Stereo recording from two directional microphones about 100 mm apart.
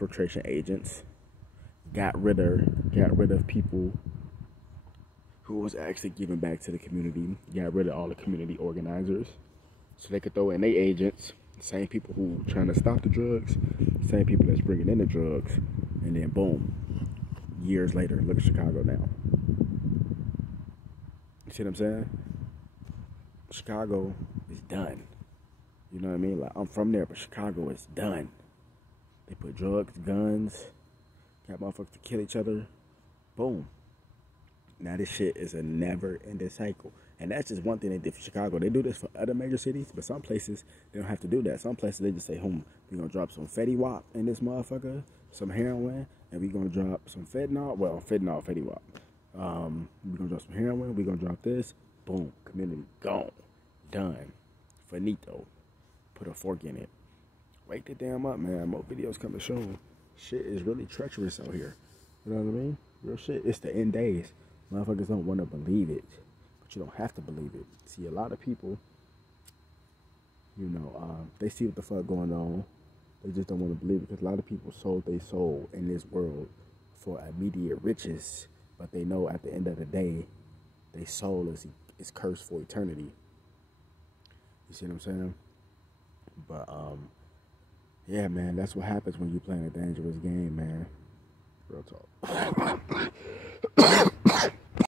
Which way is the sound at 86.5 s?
20° right (ahead or behind).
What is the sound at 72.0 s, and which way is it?
Speech, 40° right (ahead or behind).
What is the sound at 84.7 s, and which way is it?
Speech, 20° right (ahead or behind).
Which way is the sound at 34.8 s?
25° right (ahead or behind).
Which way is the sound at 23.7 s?
25° right (ahead or behind).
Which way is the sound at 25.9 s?
20° right (ahead or behind).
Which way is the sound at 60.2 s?
5° right (ahead or behind).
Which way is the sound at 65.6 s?
20° right (ahead or behind).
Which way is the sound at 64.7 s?
25° right (ahead or behind).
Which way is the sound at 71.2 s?
20° right (ahead or behind).